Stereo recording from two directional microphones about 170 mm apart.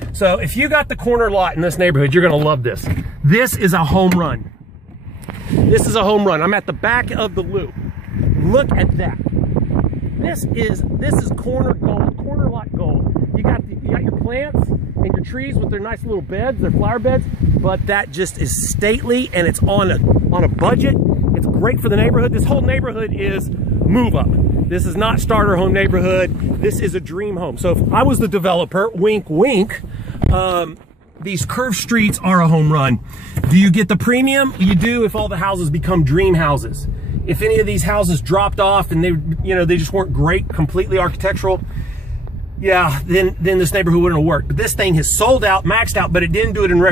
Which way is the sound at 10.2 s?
20° right (ahead or behind).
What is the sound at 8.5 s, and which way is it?
Speech, 25° right (ahead or behind).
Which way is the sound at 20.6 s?
10° left (ahead or behind).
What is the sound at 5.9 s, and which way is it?
Speech, centre (ahead or behind).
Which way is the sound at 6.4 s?
15° right (ahead or behind).